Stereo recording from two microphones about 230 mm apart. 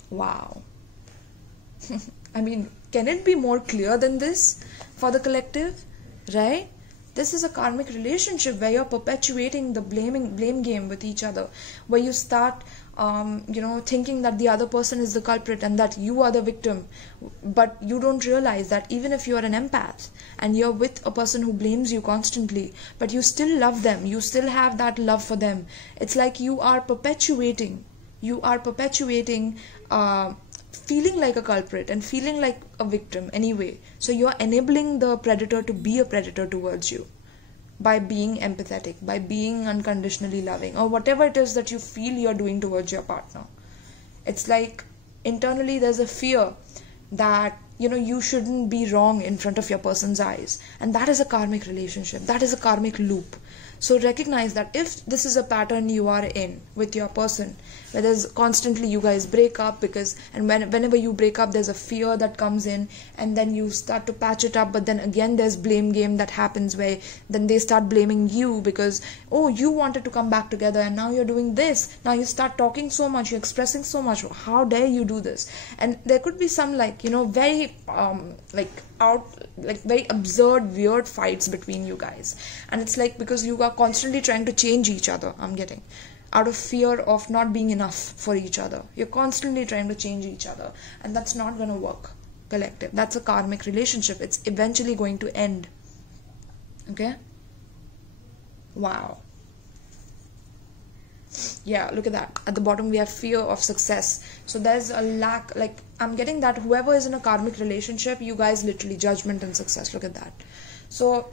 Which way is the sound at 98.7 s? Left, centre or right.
Left.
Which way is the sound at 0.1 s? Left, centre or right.
Left.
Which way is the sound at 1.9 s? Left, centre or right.
Left.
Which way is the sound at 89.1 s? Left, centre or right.
Left.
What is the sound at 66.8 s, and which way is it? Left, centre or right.
A woman's voice, left.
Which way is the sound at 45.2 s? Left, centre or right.
Left.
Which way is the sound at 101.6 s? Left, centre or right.
Left.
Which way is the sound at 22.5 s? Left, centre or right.
Left.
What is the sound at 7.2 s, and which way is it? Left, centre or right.
A woman's voice, left.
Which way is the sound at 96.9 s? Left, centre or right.
Left.